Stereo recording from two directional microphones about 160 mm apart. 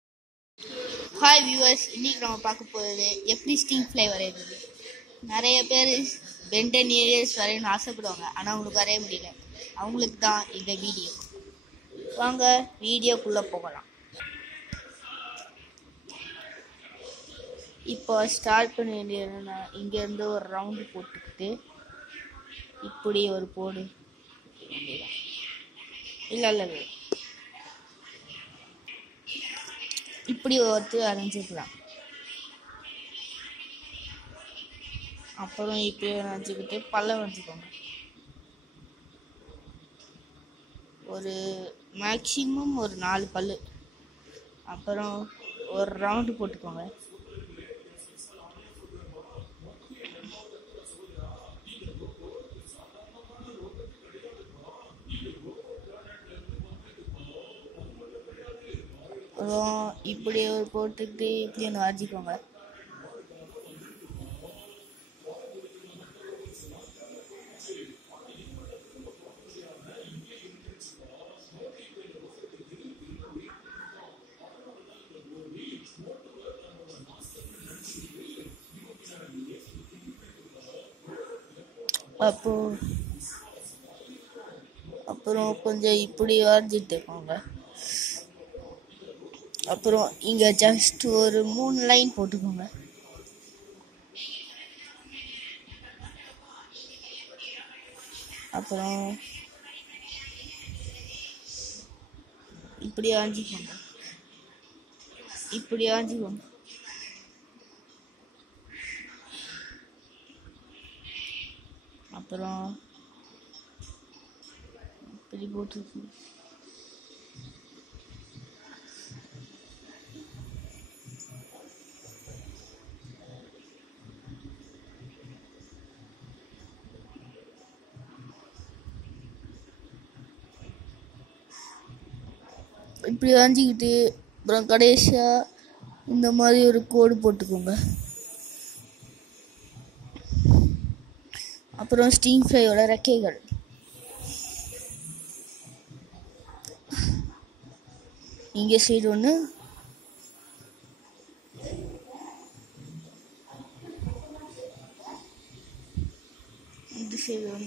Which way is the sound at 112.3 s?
5° right (ahead or behind).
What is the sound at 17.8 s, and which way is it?
A woman's voice, 10° right (ahead or behind).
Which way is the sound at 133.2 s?
30° right (ahead or behind).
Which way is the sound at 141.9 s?
25° right (ahead or behind).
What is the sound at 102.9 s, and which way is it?
A woman's voice, 15° right (ahead or behind).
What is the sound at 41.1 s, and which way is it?
Speech, centre (ahead or behind).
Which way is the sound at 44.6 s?
5° right (ahead or behind).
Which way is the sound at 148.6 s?
30° right (ahead or behind).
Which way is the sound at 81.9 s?
20° right (ahead or behind).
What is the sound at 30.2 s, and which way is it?
Speech, centre (ahead or behind).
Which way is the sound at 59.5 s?
20° right (ahead or behind).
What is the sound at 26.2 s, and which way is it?
Speech, 5° right (ahead or behind).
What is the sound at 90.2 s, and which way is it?
Speech, 20° right (ahead or behind).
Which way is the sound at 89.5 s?
25° right (ahead or behind).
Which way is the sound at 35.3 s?
Centre (ahead or behind).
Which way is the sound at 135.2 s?
30° right (ahead or behind).